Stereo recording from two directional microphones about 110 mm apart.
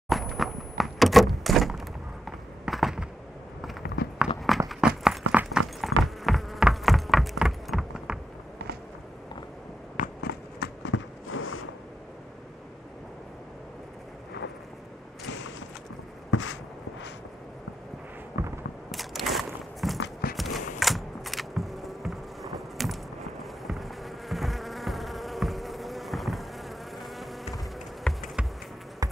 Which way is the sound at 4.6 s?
5° right (ahead or behind).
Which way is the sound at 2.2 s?
Centre (ahead or behind).